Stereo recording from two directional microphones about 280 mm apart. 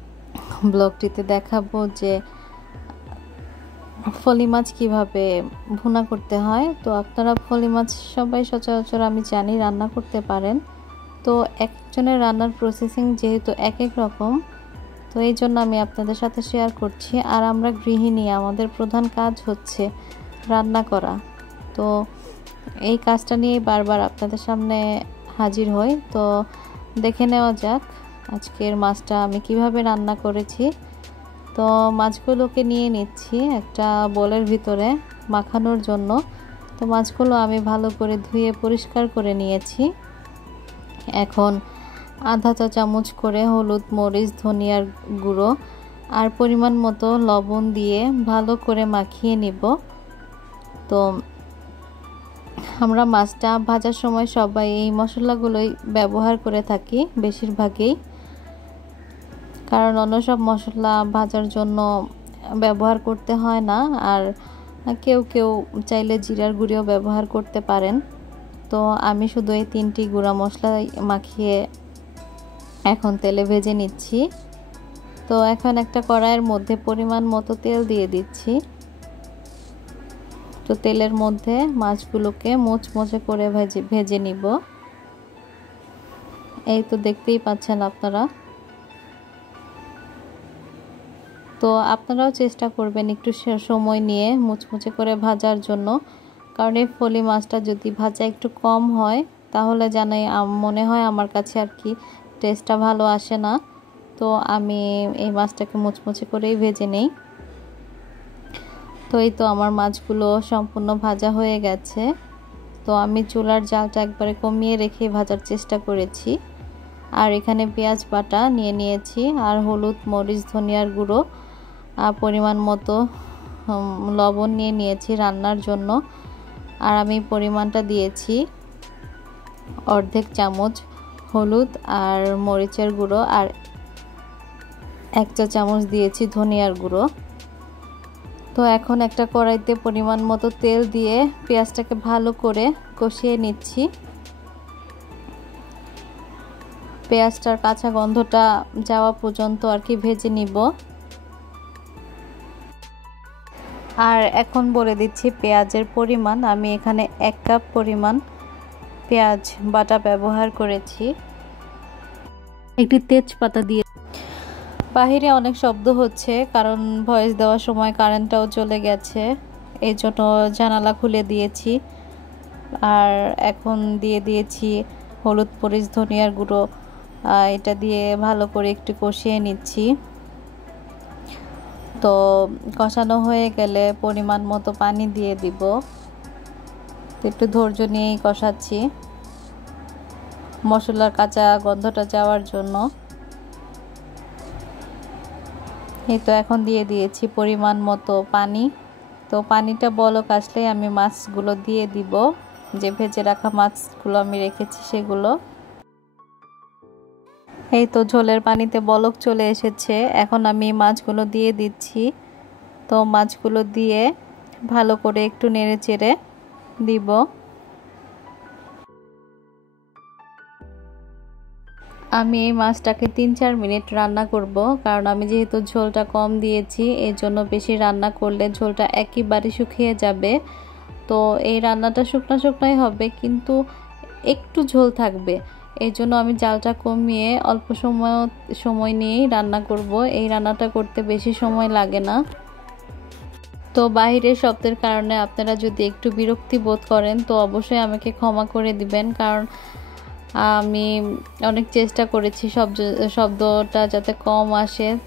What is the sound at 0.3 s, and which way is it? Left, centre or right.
A woman's voice, centre.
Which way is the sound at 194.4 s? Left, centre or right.
Centre.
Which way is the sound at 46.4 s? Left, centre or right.
Centre.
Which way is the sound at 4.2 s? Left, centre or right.
Centre.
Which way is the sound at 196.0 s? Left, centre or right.
Left.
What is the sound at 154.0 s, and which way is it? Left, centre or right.
A woman's voice, centre.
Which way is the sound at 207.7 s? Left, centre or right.
Centre.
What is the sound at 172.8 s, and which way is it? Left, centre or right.
A woman's voice, left.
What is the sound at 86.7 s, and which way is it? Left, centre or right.
Speech, centre.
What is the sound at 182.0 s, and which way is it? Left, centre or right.
A woman's voice, left.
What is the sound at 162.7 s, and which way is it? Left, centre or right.
Music, centre.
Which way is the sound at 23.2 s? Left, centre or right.
Centre.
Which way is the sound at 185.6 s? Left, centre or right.
Centre.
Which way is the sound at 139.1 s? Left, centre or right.
Centre.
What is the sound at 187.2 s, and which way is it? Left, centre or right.
A woman's voice, centre.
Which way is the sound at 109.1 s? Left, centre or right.
Centre.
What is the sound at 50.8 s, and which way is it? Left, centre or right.
A woman's voice, centre.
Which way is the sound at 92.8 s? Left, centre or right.
Centre.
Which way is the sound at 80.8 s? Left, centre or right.
Centre.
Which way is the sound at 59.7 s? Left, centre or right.
Centre.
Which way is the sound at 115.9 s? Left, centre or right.
Centre.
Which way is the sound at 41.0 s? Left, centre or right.
Centre.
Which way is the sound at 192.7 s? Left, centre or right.
Centre.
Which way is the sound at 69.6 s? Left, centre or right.
Centre.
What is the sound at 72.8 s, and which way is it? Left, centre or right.
Speech, centre.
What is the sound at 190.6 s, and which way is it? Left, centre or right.
A woman's voice, centre.